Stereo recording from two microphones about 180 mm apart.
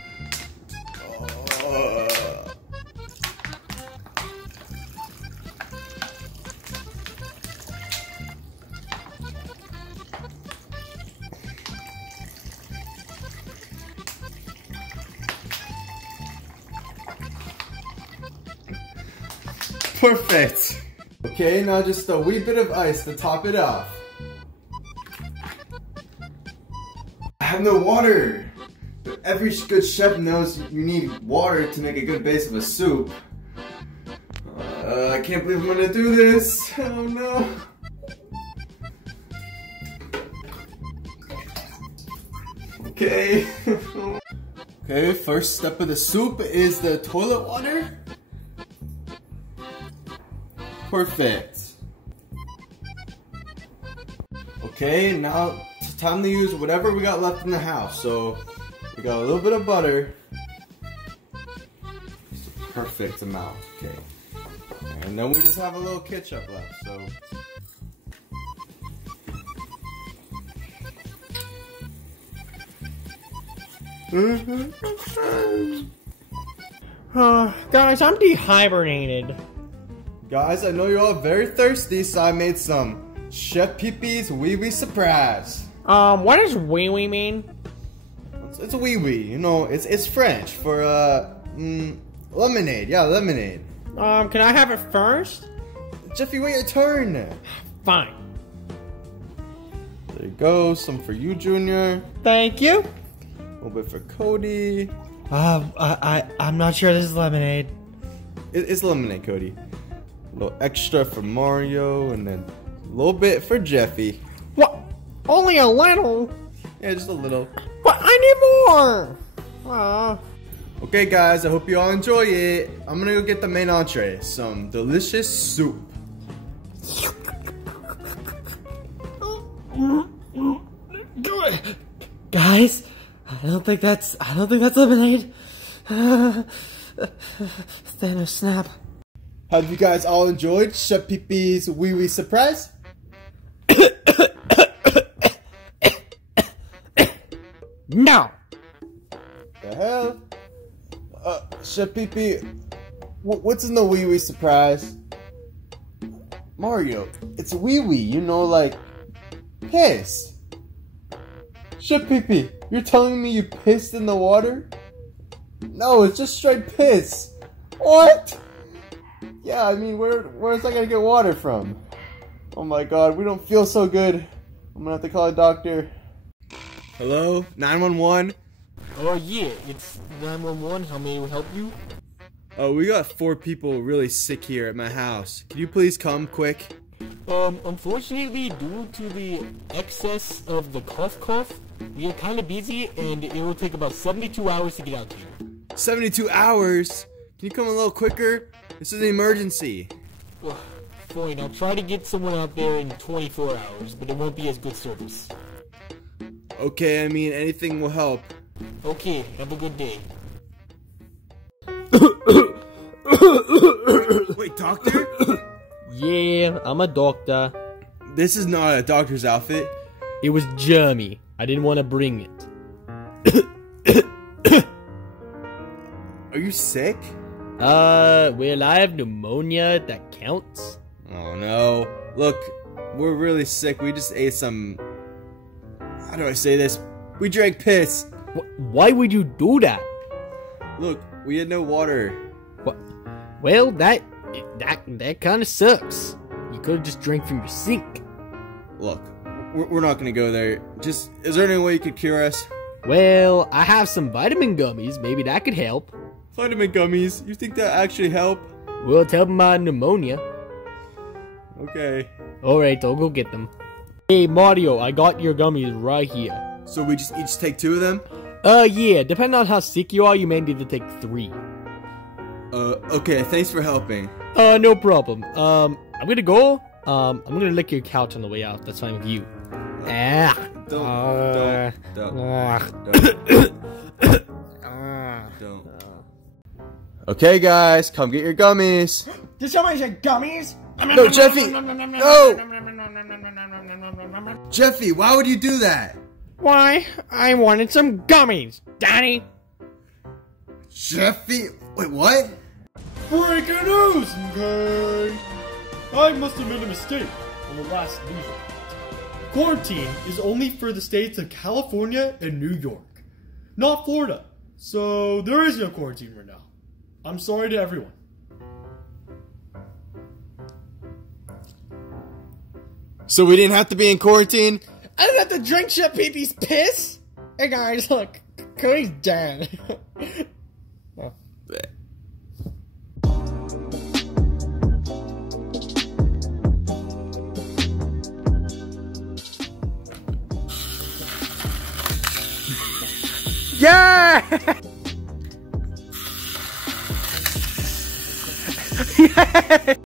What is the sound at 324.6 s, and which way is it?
Speech, 50° left (ahead or behind).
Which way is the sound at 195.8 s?
60° right (ahead or behind).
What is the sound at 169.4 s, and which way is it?
Speech, 30° right (ahead or behind).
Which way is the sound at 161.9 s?
35° right (ahead or behind).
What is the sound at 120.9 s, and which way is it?
Speech, 55° right (ahead or behind).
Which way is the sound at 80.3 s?
45° right (ahead or behind).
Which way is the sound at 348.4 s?
Centre (ahead or behind).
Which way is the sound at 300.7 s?
70° right (ahead or behind).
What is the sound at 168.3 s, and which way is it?
Music, centre (ahead or behind).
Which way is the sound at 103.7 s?
55° right (ahead or behind).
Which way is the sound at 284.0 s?
50° left (ahead or behind).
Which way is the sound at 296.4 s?
50° left (ahead or behind).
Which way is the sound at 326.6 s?
45° left (ahead or behind).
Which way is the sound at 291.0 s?
30° right (ahead or behind).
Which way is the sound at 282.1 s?
50° left (ahead or behind).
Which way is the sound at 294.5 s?
65° right (ahead or behind).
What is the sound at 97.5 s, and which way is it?
Speech, 45° left (ahead or behind).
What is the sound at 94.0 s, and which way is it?
Speech, 45° left (ahead or behind).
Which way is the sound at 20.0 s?
50° left (ahead or behind).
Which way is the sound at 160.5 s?
Centre (ahead or behind).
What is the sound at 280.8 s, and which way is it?
Mantra, 50° left (ahead or behind).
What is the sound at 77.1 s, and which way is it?
A woman's voice, 35° left (ahead or behind).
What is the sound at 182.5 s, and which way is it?
Speech, 65° right (ahead or behind).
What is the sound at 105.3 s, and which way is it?
Speech, 40° left (ahead or behind).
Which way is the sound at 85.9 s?
35° left (ahead or behind).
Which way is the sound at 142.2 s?
55° right (ahead or behind).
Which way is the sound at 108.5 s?
65° right (ahead or behind).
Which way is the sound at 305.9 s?
40° left (ahead or behind).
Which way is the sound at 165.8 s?
35° right (ahead or behind).